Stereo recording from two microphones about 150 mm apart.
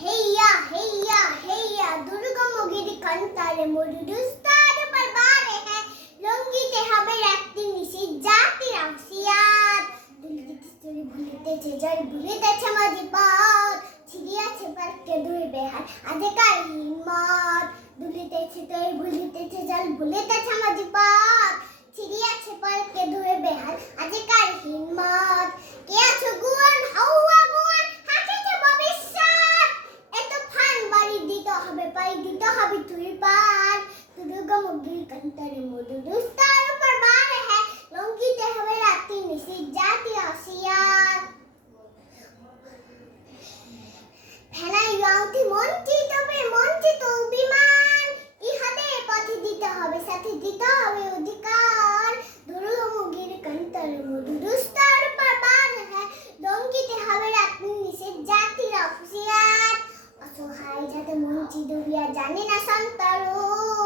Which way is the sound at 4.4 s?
15° right (ahead or behind).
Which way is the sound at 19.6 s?
15° right (ahead or behind).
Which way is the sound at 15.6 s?
15° right (ahead or behind).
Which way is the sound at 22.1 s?
15° right (ahead or behind).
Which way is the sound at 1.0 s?
10° right (ahead or behind).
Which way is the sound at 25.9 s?
15° right (ahead or behind).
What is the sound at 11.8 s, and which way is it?
Child singing, 15° right (ahead or behind).